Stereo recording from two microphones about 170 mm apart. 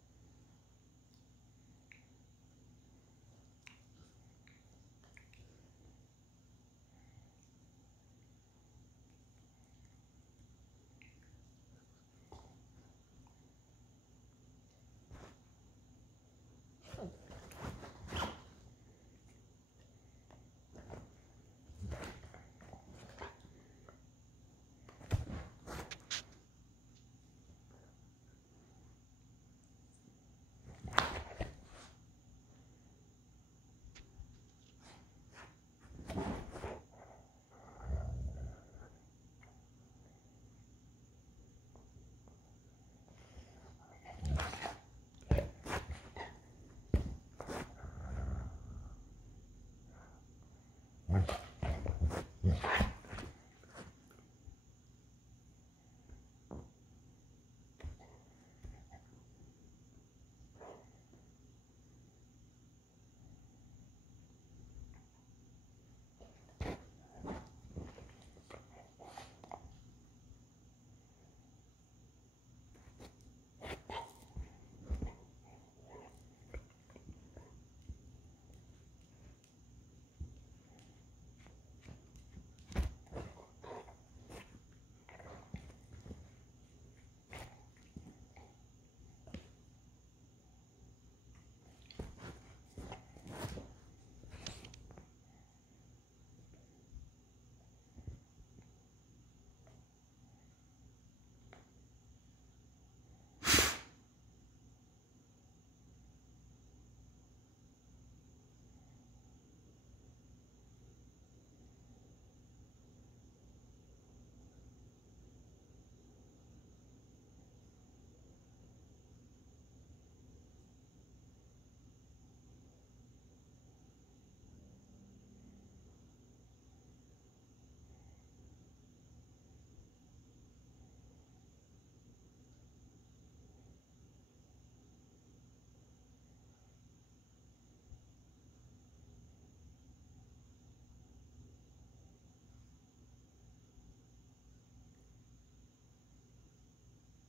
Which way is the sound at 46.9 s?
Centre (ahead or behind).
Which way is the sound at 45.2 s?
5° right (ahead or behind).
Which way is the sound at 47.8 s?
5° left (ahead or behind).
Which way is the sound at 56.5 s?
5° left (ahead or behind).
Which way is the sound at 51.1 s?
Centre (ahead or behind).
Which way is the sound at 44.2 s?
20° right (ahead or behind).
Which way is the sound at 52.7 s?
20° right (ahead or behind).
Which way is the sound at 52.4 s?
Centre (ahead or behind).